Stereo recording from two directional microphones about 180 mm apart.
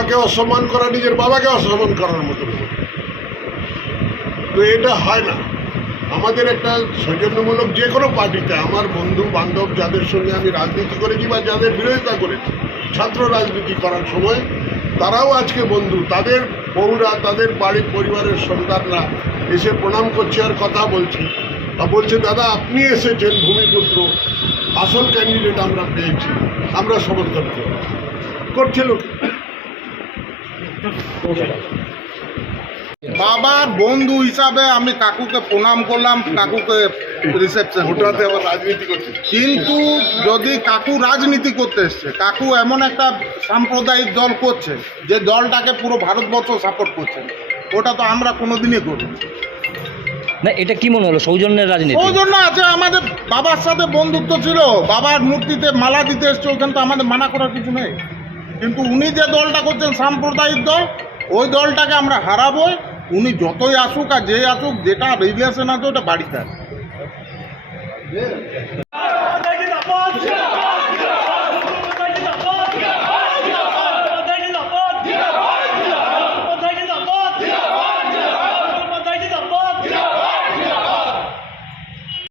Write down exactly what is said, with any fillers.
অসম্মান করা নিজের বাবাকে অসম্মান করার মতো, তো এটা হয় না। আমাদের একটা সৌজন্যমূলক যে কোনো পার্টিতে আমার বন্ধু বান্ধব যাদের সঙ্গে আমি রাজনীতি করেছি বা যাদের বিরোধিতা করেছি ছাত্র রাজনীতি করার সময়, তারাও আজকে বন্ধু। তাদের বউরা, তাদের বাড়ির পরিবারের সন্তানরা এসে প্রণাম করছে আর কথা বলছে, আর বলছে দাদা আপনি এসেছেন ভূমিপুত্র, আসল ক্যান্ডিডেট আমরা পেয়েছি, আমরা সমর্থন করব করছে লোক। বাবার বন্ধু হিসাবে আমি কাকুকে প্রণাম করলাম, কাকুকে রিসেপশন, ওটাতে আবার রাজনীতি করছে। কিন্তু যদি কাকু রাজনীতি করতে এসছে, কাকু এমন একটা সাম্প্রদায়িক দল করছে যে দলটাকে পুরো ভারতবর্ষ সাপোর্ট করছে, ওটা তো আমরা কোনোদিনই করি না। এটা কি মনে হলো সৌজন্যের রাজনীতি? সৌজন্য আছে, আমাদের বাবার সাথে বন্ধুত্ব ছিল, বাবার মূর্তিতে মালা দিতে এসছে, ওখানে তো আমাদের মানা করার কিছু নেই। কিন্তু উনি যে দলটা করছেন সাম্প্রদায়িক দল, ওই দলটাকে আমরা হারাবো। উনি যতই আসুক আর যে আসুক, যেটা রিলেশন আছে ওটা বাড়িতে আছে।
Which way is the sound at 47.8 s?
20° right (ahead or behind).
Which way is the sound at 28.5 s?
15° right (ahead or behind).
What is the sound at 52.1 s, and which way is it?
A man's voice, 15° right (ahead or behind).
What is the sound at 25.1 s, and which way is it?
A man's voice, 20° right (ahead or behind).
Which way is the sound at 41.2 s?
30° right (ahead or behind).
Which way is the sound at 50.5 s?
70° right (ahead or behind).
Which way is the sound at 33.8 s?
35° right (ahead or behind).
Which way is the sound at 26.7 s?
20° right (ahead or behind).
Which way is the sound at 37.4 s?
30° right (ahead or behind).